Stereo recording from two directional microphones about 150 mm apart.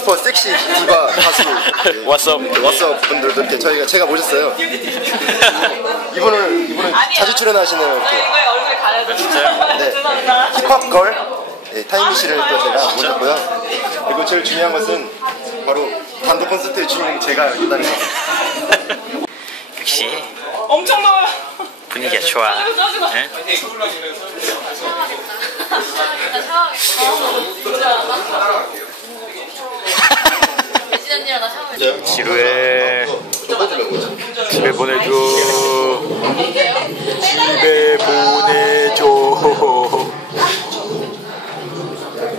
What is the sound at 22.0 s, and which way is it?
Speech, 5° left (ahead or behind).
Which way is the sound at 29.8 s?
25° left (ahead or behind).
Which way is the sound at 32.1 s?
15° left (ahead or behind).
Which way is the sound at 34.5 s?
10° left (ahead or behind).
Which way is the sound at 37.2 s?
20° left (ahead or behind).